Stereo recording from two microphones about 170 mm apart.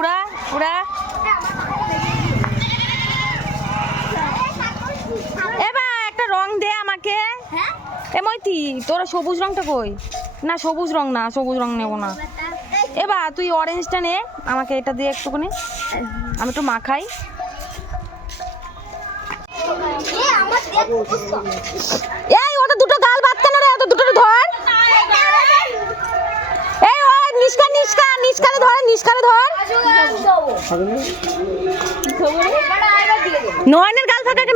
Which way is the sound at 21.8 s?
20° left (ahead or behind).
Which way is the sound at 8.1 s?
10° left (ahead or behind).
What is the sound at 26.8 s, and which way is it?
Speech, 10° left (ahead or behind).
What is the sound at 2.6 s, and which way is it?
Goat, 90° left.